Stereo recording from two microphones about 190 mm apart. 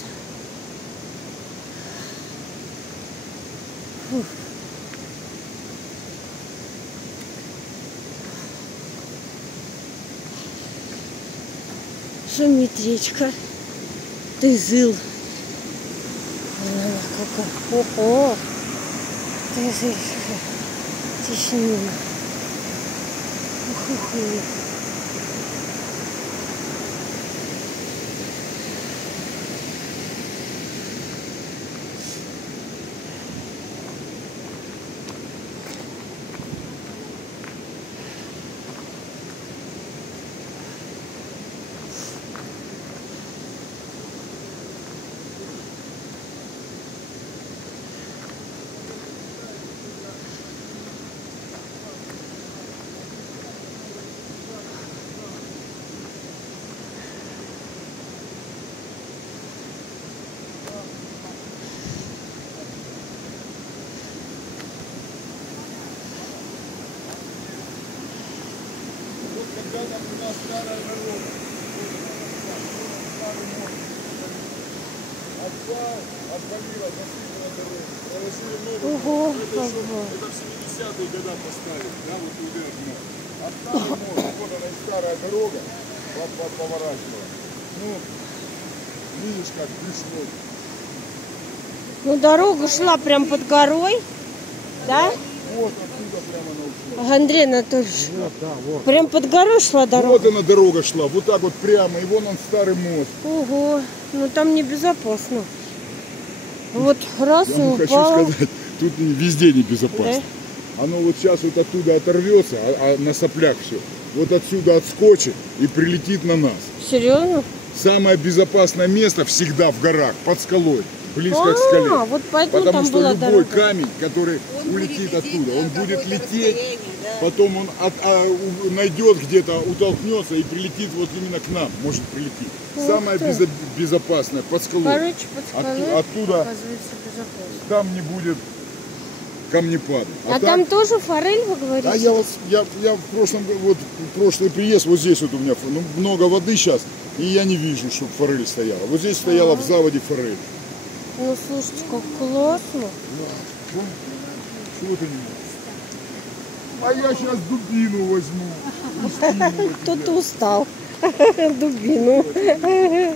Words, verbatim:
Whew. Шумит речка Тызыл. Ого! Тызыл. Тишина. Уху-ху. Ого, это, это в семидесятые годы поставили, да, вот удержно. А старый мост, вот она и старая дорога поворачивала. Ну, видишь, как пришло. Ну, дорога шла прям под горой, да? Вот отсюда прямо она ушла. Андрей Анатольевич, вот, да, вот. Прям под горой шла дорога? Вот она дорога шла, вот так вот прямо, и вон он старый мост. Ого, ну там небезопасно. Вот раз и упал. Хочу сказать, тут везде небезопасно. Да? Оно вот сейчас вот оттуда оторвется, а, а на соплях все. Вот отсюда отскочит и прилетит на нас. Серьезно? Самое безопасное место всегда в горах, под скалой, близко а, к скале. Вот поэтому Потому там что была любой дорога. камень, который он улетит оттуда, он будет лететь, да. потом он от, а, у, найдет где-то, утолкнется и прилетит вот именно к нам, может прилететь. Ух Самое безо, безопасное под скалой. Короче, под скалой От, оттуда там не будет камнепада. А, а там, там тоже форель, вы говорите? А я, вот, я, я в прошлом, вот в прошлый приезд, вот здесь вот у меня ну, много воды сейчас, и я не вижу, чтобы форель стояла. Вот здесь стояла а -а -а. в заводе форель. Ну слушайте, как классно. Да. Чего ты не можешь? А я сейчас дубину возьму. Кто-то устал. Дубину.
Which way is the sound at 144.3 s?
40° left (ahead or behind).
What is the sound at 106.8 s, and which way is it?
Speech, 15° right (ahead or behind).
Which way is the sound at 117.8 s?
60° left (ahead or behind).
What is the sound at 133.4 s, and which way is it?
Speech, 55° left (ahead or behind).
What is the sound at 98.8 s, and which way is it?
Speech, 20° left (ahead or behind).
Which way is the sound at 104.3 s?
10° left (ahead or behind).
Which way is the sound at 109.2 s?
45° left (ahead or behind).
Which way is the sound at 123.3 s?
60° left (ahead or behind).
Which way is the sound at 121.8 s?
15° left (ahead or behind).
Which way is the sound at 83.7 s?
15° left (ahead or behind).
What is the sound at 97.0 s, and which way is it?
Speech, 25° left (ahead or behind).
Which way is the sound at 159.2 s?
20° left (ahead or behind).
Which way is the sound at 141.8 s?
50° left (ahead or behind).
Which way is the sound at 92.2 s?
15° left (ahead or behind).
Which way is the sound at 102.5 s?
60° left (ahead or behind).